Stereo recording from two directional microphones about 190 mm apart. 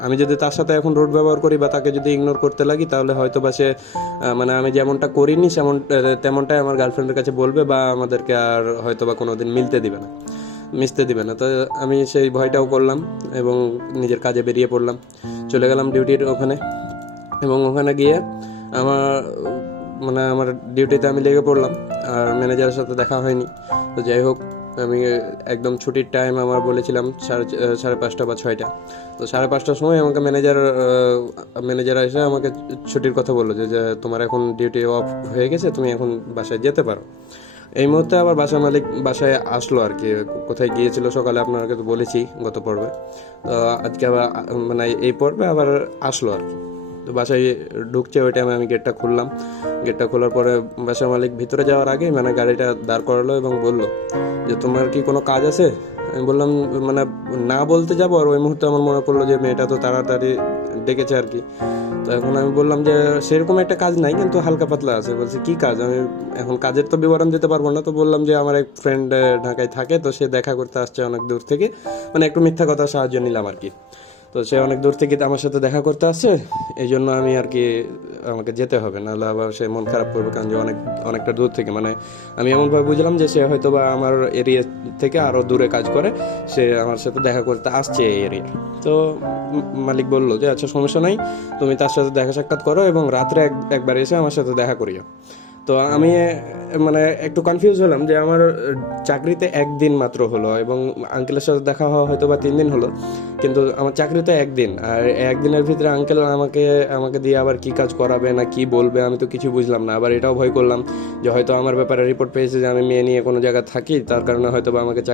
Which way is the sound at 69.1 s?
35° left (ahead or behind).